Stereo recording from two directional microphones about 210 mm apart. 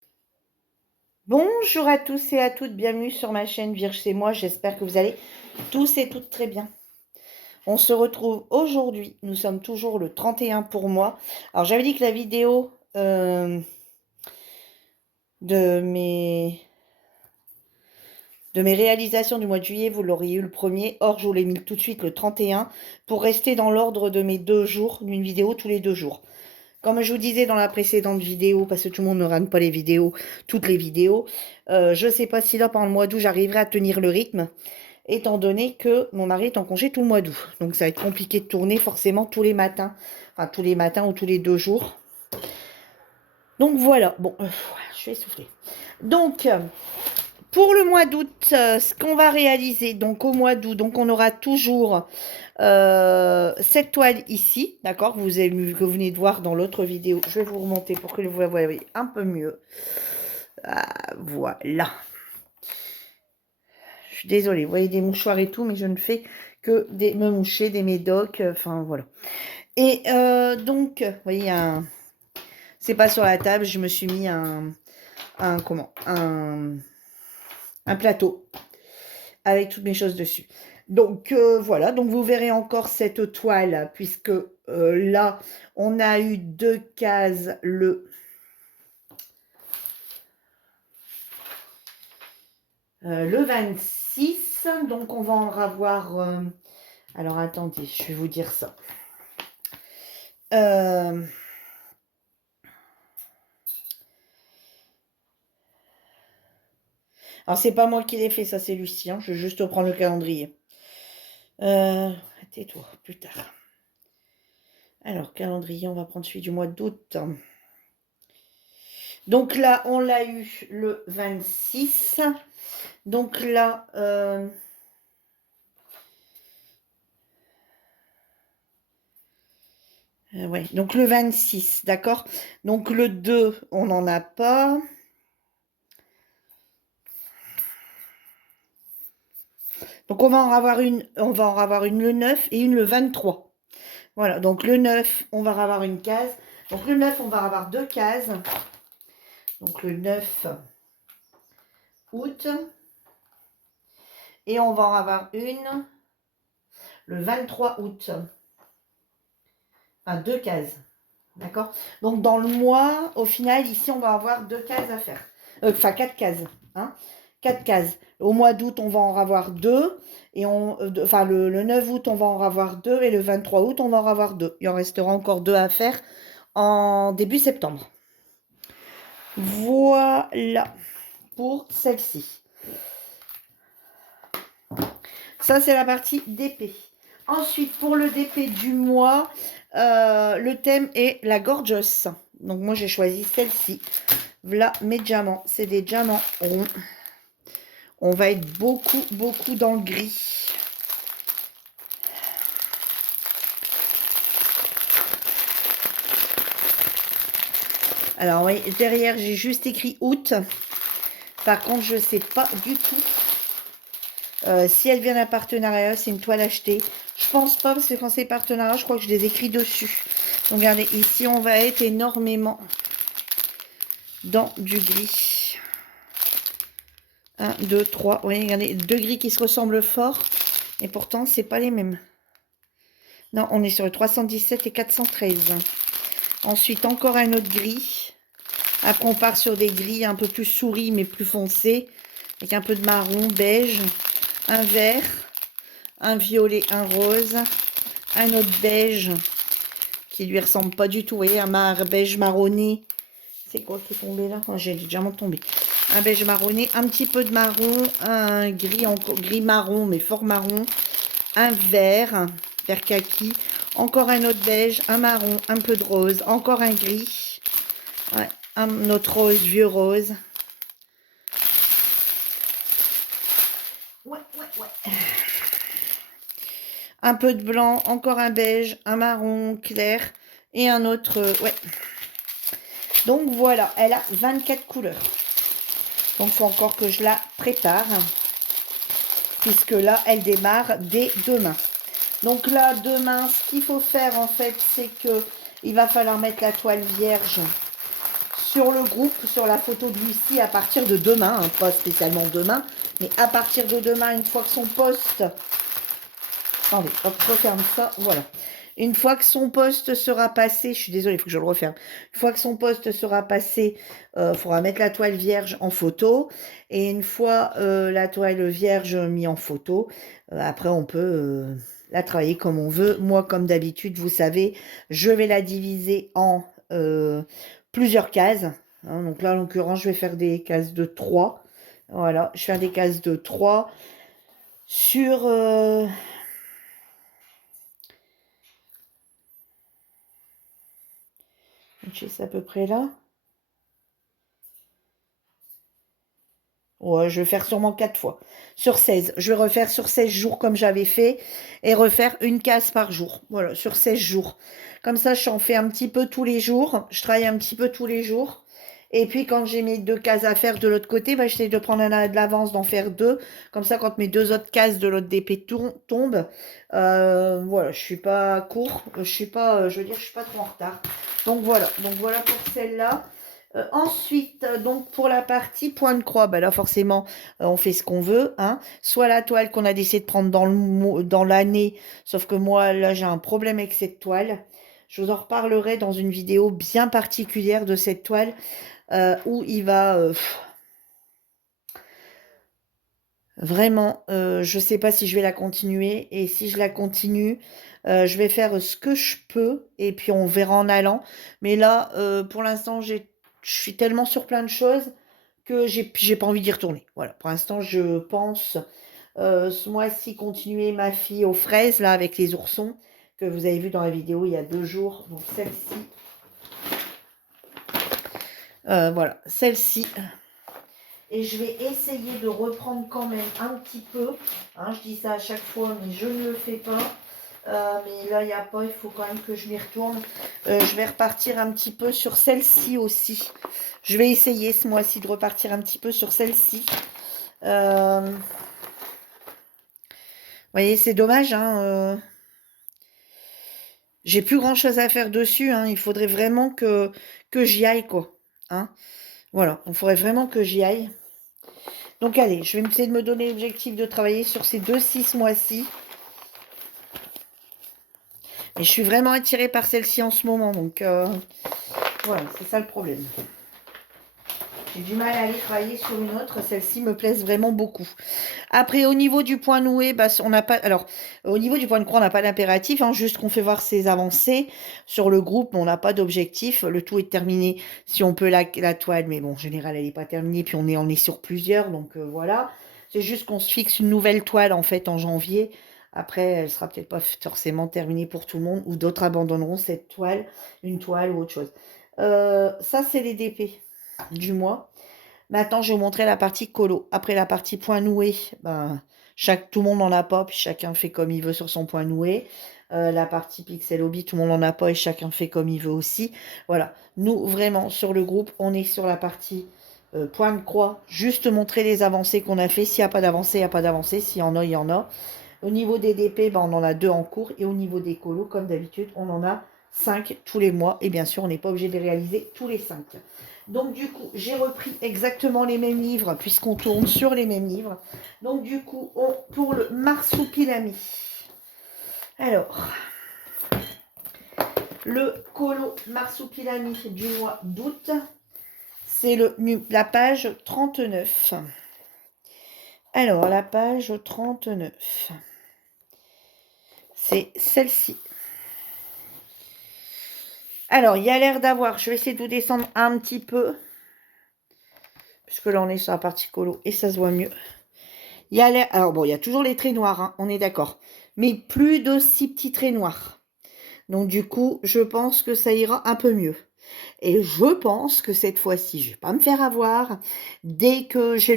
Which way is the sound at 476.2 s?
35° right (ahead or behind).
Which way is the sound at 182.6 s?
45° right (ahead or behind).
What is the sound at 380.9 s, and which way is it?
Speech, 35° right (ahead or behind).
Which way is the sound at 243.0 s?
25° right (ahead or behind).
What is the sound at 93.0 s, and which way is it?
A woman's voice, 50° right (ahead or behind).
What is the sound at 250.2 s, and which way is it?
Speech, 35° right (ahead or behind).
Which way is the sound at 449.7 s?
45° right (ahead or behind).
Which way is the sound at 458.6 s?
45° right (ahead or behind).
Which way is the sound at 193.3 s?
20° right (ahead or behind).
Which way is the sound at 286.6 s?
45° right (ahead or behind).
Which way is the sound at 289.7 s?
45° right (ahead or behind).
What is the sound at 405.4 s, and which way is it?
Speech, 45° right (ahead or behind).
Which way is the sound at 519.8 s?
45° right (ahead or behind).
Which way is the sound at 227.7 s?
40° right (ahead or behind).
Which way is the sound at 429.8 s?
45° right (ahead or behind).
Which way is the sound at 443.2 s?
45° right (ahead or behind).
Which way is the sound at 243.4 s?
35° right (ahead or behind).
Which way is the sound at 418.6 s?
30° right (ahead or behind).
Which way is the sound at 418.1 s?
10° right (ahead or behind).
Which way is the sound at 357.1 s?
35° right (ahead or behind).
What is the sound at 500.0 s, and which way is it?
Speech, 35° right (ahead or behind).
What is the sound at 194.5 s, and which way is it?
Speech, 40° right (ahead or behind).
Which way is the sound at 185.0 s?
45° right (ahead or behind).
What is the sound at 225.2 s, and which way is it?
Whispering, 35° right (ahead or behind).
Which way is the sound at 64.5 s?
15° left (ahead or behind).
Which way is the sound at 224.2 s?
20° right (ahead or behind).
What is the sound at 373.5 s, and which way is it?
Speech, 40° right (ahead or behind).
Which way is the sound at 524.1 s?
40° right (ahead or behind).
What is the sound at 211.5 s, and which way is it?
Speech, 45° right (ahead or behind).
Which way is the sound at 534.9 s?
45° right (ahead or behind).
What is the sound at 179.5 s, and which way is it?
Speech, 30° right (ahead or behind).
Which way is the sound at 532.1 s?
45° right (ahead or behind).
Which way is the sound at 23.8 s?
30° right (ahead or behind).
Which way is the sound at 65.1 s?
35° left (ahead or behind).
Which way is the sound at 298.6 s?
40° right (ahead or behind).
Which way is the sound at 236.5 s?
35° right (ahead or behind).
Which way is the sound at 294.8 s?
45° right (ahead or behind).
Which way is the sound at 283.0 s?
45° right (ahead or behind).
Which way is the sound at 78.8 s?
35° right (ahead or behind).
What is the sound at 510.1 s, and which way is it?
Speech, 45° right (ahead or behind).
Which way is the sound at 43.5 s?
45° right (ahead or behind).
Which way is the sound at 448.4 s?
40° right (ahead or behind).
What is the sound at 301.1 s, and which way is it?
Speech, 30° right (ahead or behind).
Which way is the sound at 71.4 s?
40° right (ahead or behind).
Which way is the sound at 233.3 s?
35° right (ahead or behind).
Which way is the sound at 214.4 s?
45° right (ahead or behind).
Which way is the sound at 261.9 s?
35° right (ahead or behind).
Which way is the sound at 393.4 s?
35° right (ahead or behind).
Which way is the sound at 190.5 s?
45° right (ahead or behind).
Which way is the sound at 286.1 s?
30° right (ahead or behind).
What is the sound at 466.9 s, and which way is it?
Speech, 50° right (ahead or behind).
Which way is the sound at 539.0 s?
45° right (ahead or behind).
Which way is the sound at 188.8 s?
45° right (ahead or behind).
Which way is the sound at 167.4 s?
45° right (ahead or behind).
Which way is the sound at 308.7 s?
45° right (ahead or behind).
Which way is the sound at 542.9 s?
40° right (ahead or behind).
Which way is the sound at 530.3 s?
45° right (ahead or behind).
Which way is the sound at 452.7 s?
50° right (ahead or behind).